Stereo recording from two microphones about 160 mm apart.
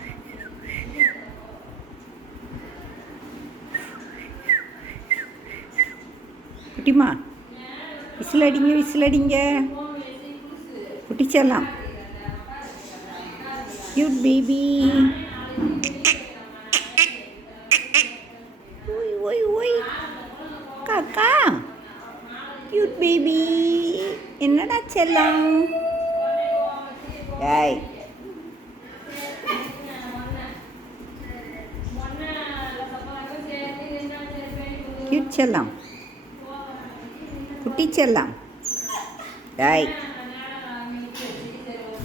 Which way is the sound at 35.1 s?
10° right (ahead or behind).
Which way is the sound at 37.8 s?
20° right (ahead or behind).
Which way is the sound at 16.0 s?
15° right (ahead or behind).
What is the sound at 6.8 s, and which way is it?
A woman's voice, 10° right (ahead or behind).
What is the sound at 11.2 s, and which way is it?
A woman's voice, 10° right (ahead or behind).